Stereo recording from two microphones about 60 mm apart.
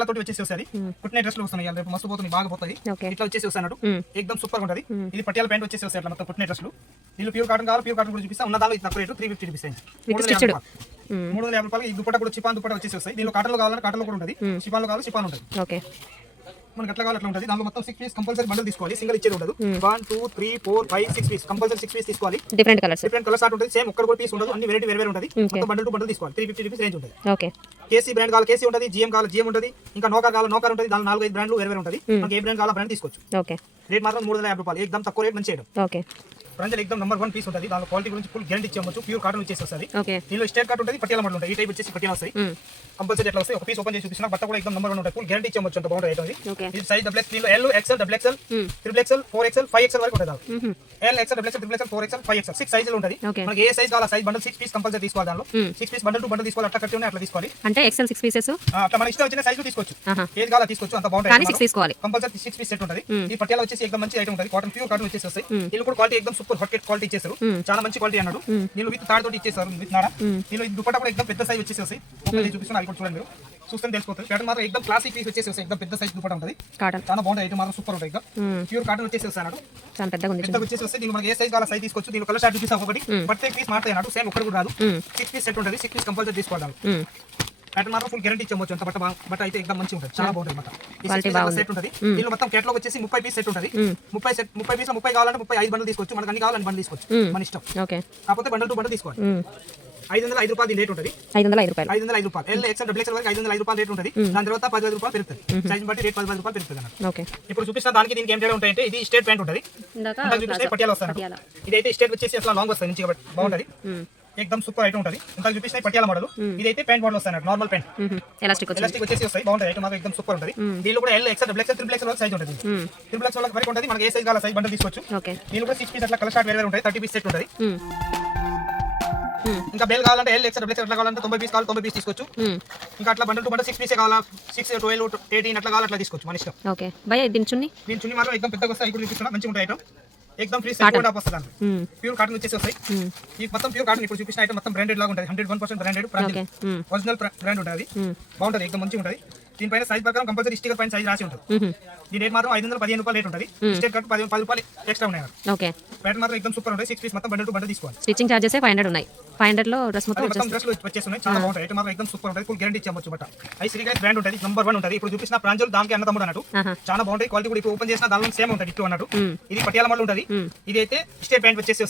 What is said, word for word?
తోటి వచ్చేసి వస్తాయి కుట్టిన డ్రెస్ లో వస్తున్నాయి రేపు మస్తు పోతుంది బాగా పోతాయి ఇట్లా వచ్చేసి వస్తాయి ఎక్దమ్ సూపర్ గా ఉంటది ఇది పటియాల ప్యాంట్ వచ్చేసి వస్తాయి అట్లా మొత్తం కుట్టిన డ్రెస్ లు వీళ్ళు ప్యూర్ కాటన్ కావాలి ప్యూర్ కాటన్ కూడా చూపిస్తా ఉన్న దాలో ఇది తక్కువ రేటు త్రీ ఫిఫ్టీ రూపీస్ మూడు వందల యాభై రూపాయలు ఈ దుపట్టా కూడా చిపాన్ దుపట్టా వచ్చేసి వస్తాయి దీనిలో కాటన్ లో కావాలంటే కాటన్ లో కూడా ఉంటుంది చిపాన్ లో కావాలి చిపాన్ ఉంటుంది మనకి ఎట్లా కావాలి అట్లా ఉంటుంది దాంట్లో మొత్తం సిక్స్ పీస్ కంపల్సరీ బండల్ తీసుకోవాలి సింగిల్ ఇచ్చేది ఉండదు one two three four five six piece compulsory six piece తీసుకోవాలి డిఫరెంట్ కలర్స్ డిఫరెంట్ కలర్స్ ఆట్ ఉంటుంది సేమ్ ఒక్కటి కూడా పీస్ ఉండదు అన్ని వెరైటీ వేరే వేరే ఉంటుంది మొత్తం బండల్ టు బండల్ తీసుకోవాలి త్రీ ఫిఫ్టీ రూపీస్ రేంజ్ ఉంటుంది ఓకే కేసీ బ్రాండ్ కావాలి కేసీ ఉంటుంది జిఎం కావాలి జిఎం ఉంటుంది ఇంకా నోకర్ కావాలి నోకర్ ఉంటుంది దాని నాలుగు ఐదు బ్రాండ్లు వేరే వేరే ఉంటుంది మనకి ఏ బ్రాండ్ కావాలో బ్రాండ్ తీసుకోవచ్చు ఓకే రేట్ మాత్రం మూడు వందల యాభై రూపాయలు ఎక్దమ్ తక్కువ రేట్ మంచి okay Ranjal ఎక్దమ్ number one piece ఉంటుంది దాని క్వాలిటీ గురించి ఫుల్ గ్యారెంటీ ఇచ్చేయచ్చు ప్యూర్ కాటన్ వచ్చేసి వస్తుంది దీనిలో స్టేట్ కట్ ఉంటుంది పటియాల మోడల్ ఉంటుంది ఈ టైప్ వచ్చేసి పటియాల వస్తాయి కంపల్సరీ ఎట్లా వస్తాయి ఒక పీస్ ఓపెన్ చేసి చూపిస్తున్నా బట్ట కూడా ఎక్దమ్ నంబర్ వన్ ఉంటుంది ఫుల్ గ్యారెంటీ ఇచ్చేయచ్చు అంత బాగుంటుంది ఐటమ్ ఇది size double X L XL double XL triple XL four XL five XL వరకు ఉంటుంది L XL double XL triple XL four XL five XL six సైజులు ఉంటుంది మనకి ఏ సైజ్ కావాలా size bundle six piece compulsory తీసుకోవాలి దానిలో six piece bundle to bundle తీసుకోవాలి అట్లా కట్టి ఉన్నాయి అట్లా తీసుకోవాలి అంటే ఎక్స్ఎల్ సిక్స్ పీసెస్ అట్లా మన ఇష్టం వచ్చిన సైజు తీసుకోవచ్చు ఏది కావాలా తీసుకోవచ్చు అంత బాగుంటుంది సిక్స్ తీసుకోవాలి కంపల్సరీ సిక్స్ పీస్ సెట్ ఉంటుంది ఈ పటియాల వచ్చేసి ఎక్దమ్ మంచి ఐటమ్ ఉంటుంది కాటన్ ప్యూర్ కాటన్ వచ్చేసి వస్తాయి దీని కూడా క్వాలిటీ ఎక్దమ్ సూపర్ హాట్ క్వాలిటీ ఇచ్చేస్తారు చాలా మంచి క్వాలిటీ అన్నాడు నేను విత్ తాడు తోటి ఇచ్చేసారు విత్ నాడ నేను ఈ దుపట్టా కూడా ఎక్దమ్ పెద్ద సైజ్ వచ్చేసి వస్తాయి ఓపెన్ చూపిస్తున్నా అది కూడా చూడండి మీరు చూస్తే తెలిసిపోతుంది ప్యాటర్న్ మాత్రం ఎక్దమ్ క్లాసిక్ పీస్ వచ్చేసి వస్తాయి ఎక్దమ్ పెద్ద సైజ్ దుపట్టా ఉంటుంది కాటన్ చాలా బాగుంటుంది ఐటమ్ మాత్రం సూపర్ ఉంటుంది ఎక్దమ్ ప్యూర్ కాటన్ వచ్చేసి వస్తాయి అన్నాడు చాలా పెద్దగా ఉంది పెద్దగా వచ్చేసి వస్తాయి దీనికి మనకి ఏ సైజ్ కావాలా సైజ్ తీసుకోవచ్చు దీని కలర్ షార్ట్ చూపిస్తాం ఒకటి ప్రత్యేక పీస్ మారుతాయి అన్నాడు సేమ్ ఒకటి కూడా రాదు సిక్స్ పీస్ సెట్ ఉంటుంది సిక్స్ పీస్ కంపల్సరీ తీసుకోవాలి ప్యాటర్న్ మాత్రం ఫుల్ గ్యారెంటీ ఇచ్చేయచ్చు అంత బట్ట బట్ట అయితే ఎక్దమ్ మంచిగా ఉంటుంది చాలా బాగుంటుంది మాట సెట్ ఉంటుంది దీనిలో మొత్తం కేటలాగ్ వచ్చేసి ముప్పై పీస్ సెట్ ఉంటుంది ముప్పై సెట్ ముప్పై పీస్ ముప్పై కావాలంటే ముప్పై ఐదు బండ్లు తీసుకోవచ్చు మనకు అన్ని కావాలని బండ్లు తీసుకోవచ్చు మన ఇష్టం కాకపోతే బండల్ టు బండల్ తీసుకోవాలి ఐదు వందల ఐదు రూపాయలు రేట్ ఉంటుంది ఐదు వందల ఐదు రూపాయలు ఐదు వందల ఐదు రూపాయలు ఎల్ ఎక్స్ఎల్ డబుల్ ఎక్స్ఎల్ వరకు ఐదు వందల ఐదు రూపాయలు రేట్ ఉంటుంది దాని తర్వాత పది రూపాయలు పెరుగుతుంది సైజ్ బట్టి రేట్ పది రూపాయలు పెరుగుతుంది ఓకే ఇప్పుడు చూపిస్తా దానికి దీనికి ఏం తేడా ఉంటాయంటే ఇది స్టేట్ ప్యాంట్ ఉంటుంది చూపిస్తే పటియాల వస్తాయి ఇదైతే స్టేట్ వచ్చేసి అట్లా లాంగ్ వస్తాయి మంచిగా బాగుంటుంది ఎక్దమ్ సూపర్ ఐటమ్ ఉంటుంది ఇంకా చూపిస్తాయి పటియాల మోడల్ ఇదైతే ప్యాంట్ మోడల్ వస్తాయి నార్మల్ ప్యాంట్ ఎలాస్టిక్ ఎలాస్టిక్ వచ్చేసి వస్తాయి బాగుంటుంది ఐటమ్ మాత్రం ఎక్దమ్ సూపర్ ఉంటుంది దీనిలో కూడా L XL double XL triple XL size ఉంటుంది త్రిబుల్ ఎక్స్ఎల్ వరకు ఉంటుంది మనకి ఏ సైజ్ కావాలా సైజ్ బండల్ తీసుకోవచ్చు దీనిలో కూడా సిక్స్ పీస్ అట్లా కలర్ షార్ట్ వేరే ఉంటాయి థర్టీ పీస్ సెట్ ఉంటుంది ఇంకా బెల్ కావాలంటే ఎల్ ఎక్స్ఎల్ డబుల్ ఎక్స్ఎల్ కావాలంటే తొంభై పీస్ కావాలి తొంభై పీస్ తీసుకోవచ్చు ఇంకా అట్లా బండల్ టు బండల్ సిక్స్ పీసే కావాలా సిక్స్ ట్వెల్వ్ ఎయిటీన్ అట్లా కావాలి అట్లా తీసుకోవచ్చు మన ఇష్టం ఓకే భయ్యా దీని చున్నీ దీని చున్నీ మాత్రం ఎక్దమ్ పెద్దగా వస్తాయి ఇప్పుడు చూపిస్తున్నా మంచిగా ఉంటాయి ఐటమ్ ఎక్దమ్ ఫ్రీ సెట్ కూడా వస్తుంది ప్యూర్ కాటన్ వచ్చేసి వస్తాయి ఈ మొత్తం ప్యూర్ కాటన్ ఇప్పుడు చూపించిన ఐటమ్ మొత్తం బ్రాండెడ్ లాగా ఉంటుంది hundred one percent branded original brand ఉంటుంది బాగుంటుంది ఎక్దమ్ మంచిగా ఉంటుంది దీనిపైన సైజ్ ప్రకారం కంపల్సరీ స్టిక్కర్ పైన సైజ్ రాసి ఉంటుంది దీని రేట్ మాత్రం ఐదు వందల పదిహేను రూపాయలు రేట్ ఉంటుంది స్టిక్కర్ కట్ పది పది రూపాయలు ఎక్స్ట్రా ఉన్నాయి ఓకే ప్యాటర్న్ మాత్రం ఎక్దమ్ సూపర్ ఉంటుంది సిక్స్ పీస్ మొత్తం బండల్ టు బండల్ తీసుకోవాలి స్టిచ్చింగ్ చార్జెస్ ఫైవ్ హండ్రెడ్ ఉన్నాయి ఫైవ్ హండ్రెడ్ లో డ్రెస్ మొత్తం డ్రెస్ లో వచ్చేస్తున్నాయి చాలా బాగుంటాయి ఐటమ్ మాత్రం ఎక్దమ్ సూపర్ ఉంటుంది full guarantee ఇచ్చేయచ్చు but I శ్రీగైస్ brand ఉంటుంది నంబర్ వన్ ఉంటుంది ఇప్పుడు చూపిస్తున్న ప్రాంజల్ దానికి అన్న తమ్ముడు అన్నట్టు చాలా బాగుంటాయి క్వాలిటీ కూడా ఇప్పుడు ఓపెన్ చేసిన దానిలో సేమ్ ఉంటుంది ఇట్లా అన్నట్టు ఇది పటియాల మోడల్ ఉంటుంది ఇది అయితే స్టేట్ ప్యాంట్ వచ్చేసి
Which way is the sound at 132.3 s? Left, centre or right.
Centre.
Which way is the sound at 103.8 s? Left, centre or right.
Left.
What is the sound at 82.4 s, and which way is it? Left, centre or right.
Speech, left.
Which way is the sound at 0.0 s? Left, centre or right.
Centre.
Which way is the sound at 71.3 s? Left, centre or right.
Left.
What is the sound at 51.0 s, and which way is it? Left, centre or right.
A man's voice, left.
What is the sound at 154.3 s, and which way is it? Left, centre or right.
Speech, left.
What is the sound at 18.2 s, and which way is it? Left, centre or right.
Speech, left.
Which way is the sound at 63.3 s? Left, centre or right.
Left.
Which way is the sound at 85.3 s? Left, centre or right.
Left.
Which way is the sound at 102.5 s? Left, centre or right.
Left.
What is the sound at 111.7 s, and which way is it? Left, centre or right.
Speech, left.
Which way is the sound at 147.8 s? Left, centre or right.
Centre.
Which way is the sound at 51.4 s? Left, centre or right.
Left.